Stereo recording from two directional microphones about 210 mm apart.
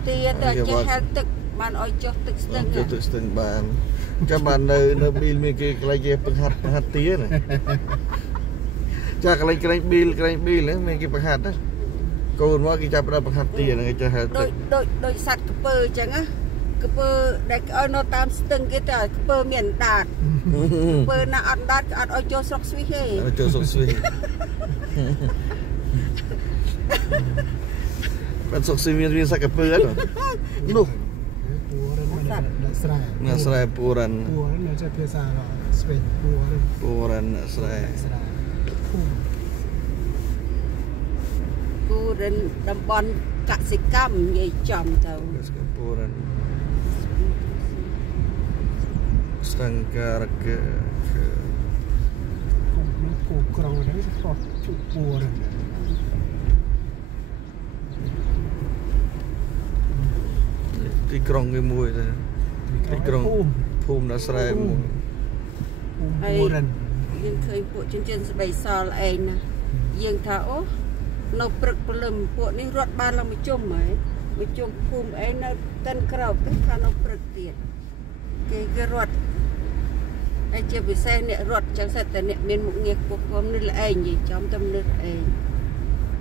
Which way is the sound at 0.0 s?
25° right (ahead or behind).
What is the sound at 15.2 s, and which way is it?
Speech, 20° right (ahead or behind).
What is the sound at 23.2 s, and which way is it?
Speech, 10° left (ahead or behind).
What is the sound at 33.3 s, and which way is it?
Speech, centre (ahead or behind).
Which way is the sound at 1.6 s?
20° right (ahead or behind).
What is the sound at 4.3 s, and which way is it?
A man's voice, 15° left (ahead or behind).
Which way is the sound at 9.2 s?
15° left (ahead or behind).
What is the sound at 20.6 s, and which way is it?
A man's voice, 10° left (ahead or behind).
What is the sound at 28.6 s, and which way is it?
Speech, 5° left (ahead or behind).